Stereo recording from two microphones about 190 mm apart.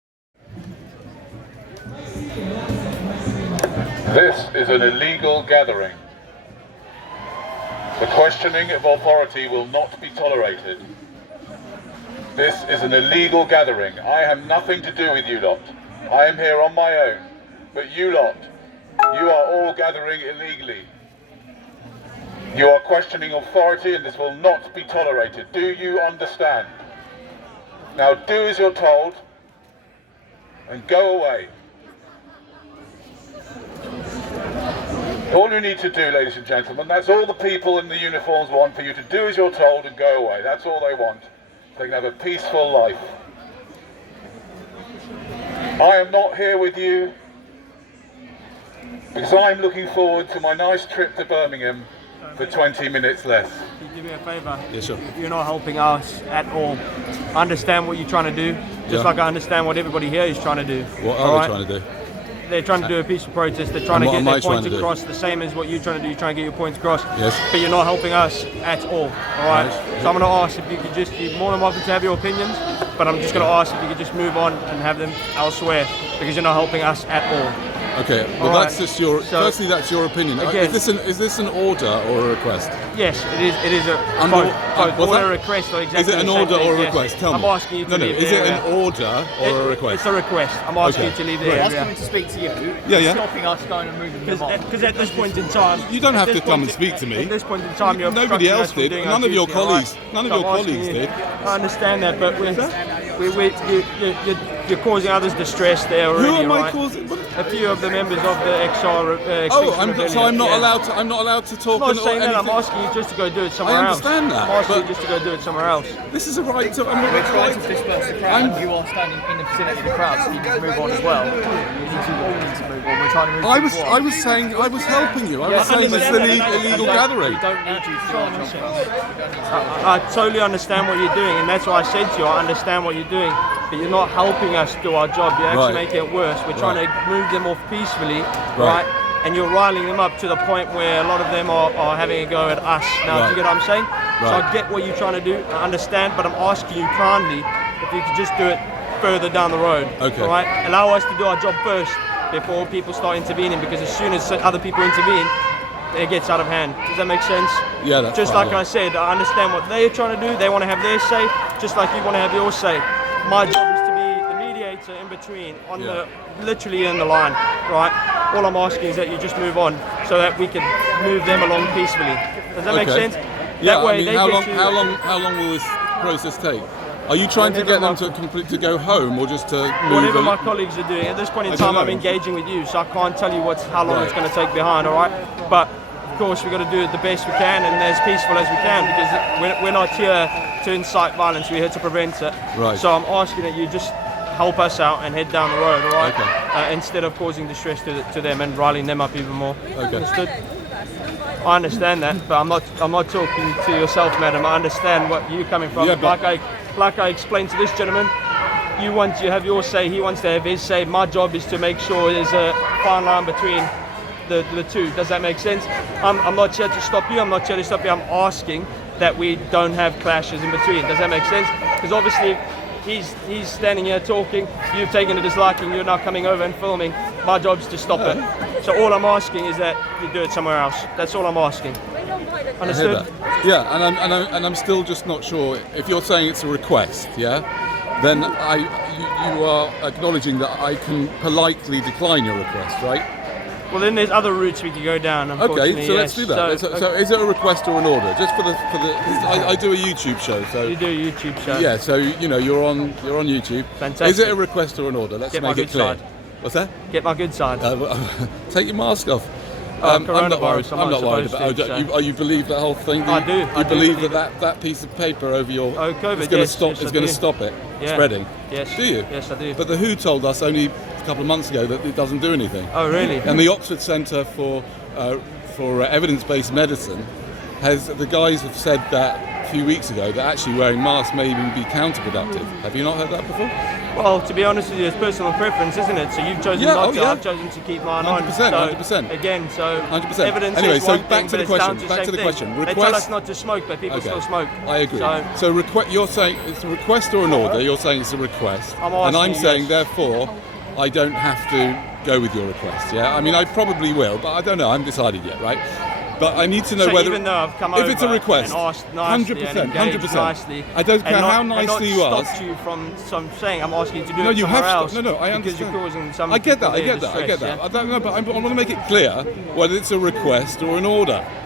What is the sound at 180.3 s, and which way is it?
A man's voice, 5° left (ahead or behind).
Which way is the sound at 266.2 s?
35° left (ahead or behind).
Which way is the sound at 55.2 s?
10° left (ahead or behind).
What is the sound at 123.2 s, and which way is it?
Speech, 20° left (ahead or behind).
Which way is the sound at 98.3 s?
40° left (ahead or behind).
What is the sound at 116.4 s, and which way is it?
Speech, 35° left (ahead or behind).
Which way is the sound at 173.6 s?
25° left (ahead or behind).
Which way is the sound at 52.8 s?
65° left (ahead or behind).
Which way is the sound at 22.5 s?
50° left (ahead or behind).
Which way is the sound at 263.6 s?
30° left (ahead or behind).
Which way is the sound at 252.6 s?
30° left (ahead or behind).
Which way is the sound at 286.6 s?
30° left (ahead or behind).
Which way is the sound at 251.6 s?
25° left (ahead or behind).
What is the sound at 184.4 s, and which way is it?
Speech, 5° left (ahead or behind).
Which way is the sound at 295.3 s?
35° left (ahead or behind).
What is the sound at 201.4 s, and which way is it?
Speech, 5° right (ahead or behind).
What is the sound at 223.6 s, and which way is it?
A man's voice, 5° left (ahead or behind).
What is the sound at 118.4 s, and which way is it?
Speech, 55° left (ahead or behind).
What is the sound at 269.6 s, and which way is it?
A man's voice, 35° left (ahead or behind).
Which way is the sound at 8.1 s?
55° left (ahead or behind).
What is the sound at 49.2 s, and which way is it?
A man's voice, 60° left (ahead or behind).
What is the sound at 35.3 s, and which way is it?
A man's voice, 55° left (ahead or behind).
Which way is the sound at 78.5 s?
30° left (ahead or behind).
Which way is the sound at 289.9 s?
35° left (ahead or behind).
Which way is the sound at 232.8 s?
25° left (ahead or behind).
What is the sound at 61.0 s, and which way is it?
A man's voice, 30° left (ahead or behind).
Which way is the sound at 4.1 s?
50° left (ahead or behind).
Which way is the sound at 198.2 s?
5° right (ahead or behind).